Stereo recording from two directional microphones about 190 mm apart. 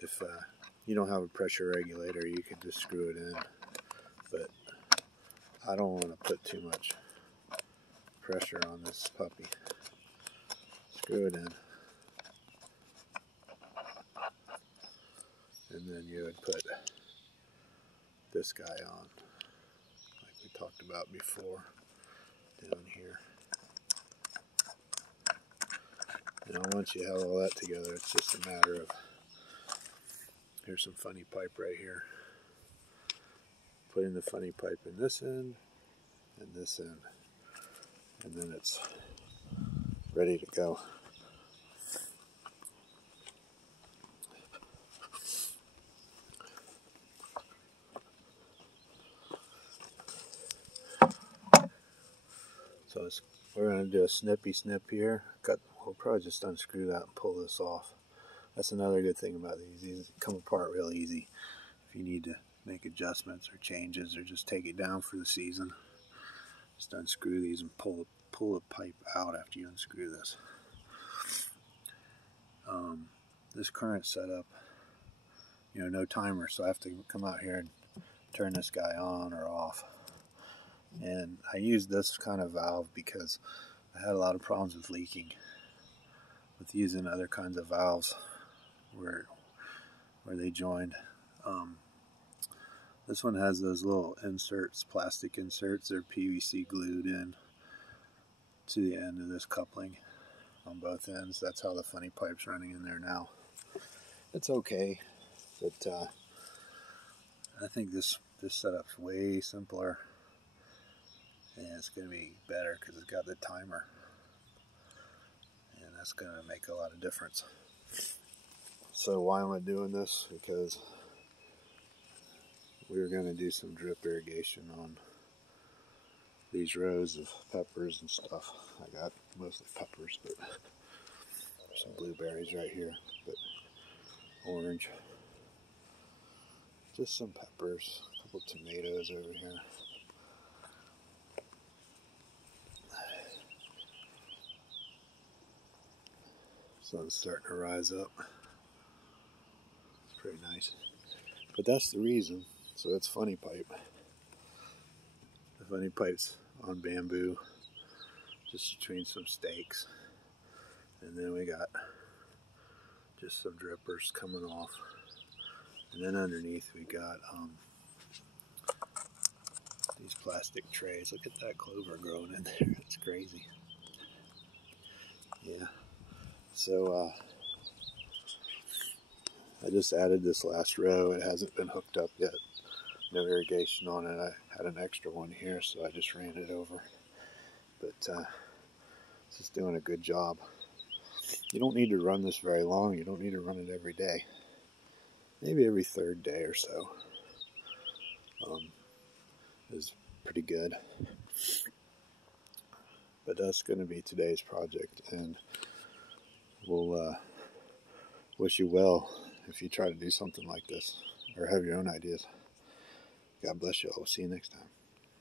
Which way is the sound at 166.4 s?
30° right (ahead or behind).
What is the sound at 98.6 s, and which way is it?
Speech, 15° right (ahead or behind).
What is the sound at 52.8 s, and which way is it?
Speech, 20° right (ahead or behind).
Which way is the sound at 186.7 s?
40° right (ahead or behind).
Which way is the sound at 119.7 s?
5° right (ahead or behind).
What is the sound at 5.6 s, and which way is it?
Speech, 25° right (ahead or behind).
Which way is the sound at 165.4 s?
15° right (ahead or behind).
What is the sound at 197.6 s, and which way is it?
Bird, 20° right (ahead or behind).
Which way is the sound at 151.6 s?
30° right (ahead or behind).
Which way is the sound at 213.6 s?
5° right (ahead or behind).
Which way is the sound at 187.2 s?
20° right (ahead or behind).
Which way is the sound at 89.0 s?
15° right (ahead or behind).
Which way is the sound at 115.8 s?
20° right (ahead or behind).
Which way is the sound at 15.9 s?
15° right (ahead or behind).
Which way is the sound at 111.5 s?
15° right (ahead or behind).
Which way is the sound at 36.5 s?
20° right (ahead or behind).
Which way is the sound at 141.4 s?
55° left (ahead or behind).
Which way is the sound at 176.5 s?
25° right (ahead or behind).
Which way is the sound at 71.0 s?
15° right (ahead or behind).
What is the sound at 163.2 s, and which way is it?
Speech, 10° right (ahead or behind).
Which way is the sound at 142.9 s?
15° right (ahead or behind).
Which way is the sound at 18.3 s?
15° right (ahead or behind).